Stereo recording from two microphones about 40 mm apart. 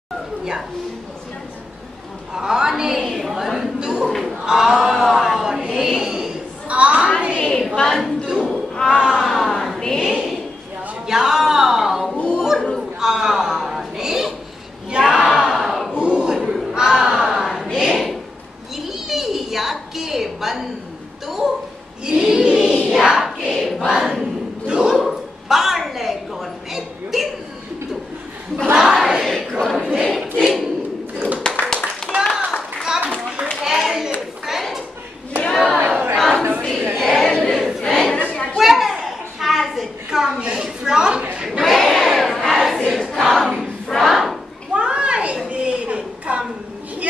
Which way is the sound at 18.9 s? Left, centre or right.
Centre.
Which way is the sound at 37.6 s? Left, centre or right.
Centre.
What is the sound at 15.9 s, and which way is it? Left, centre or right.
Crowd, right.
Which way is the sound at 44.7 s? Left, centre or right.
Right.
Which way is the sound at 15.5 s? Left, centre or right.
Centre.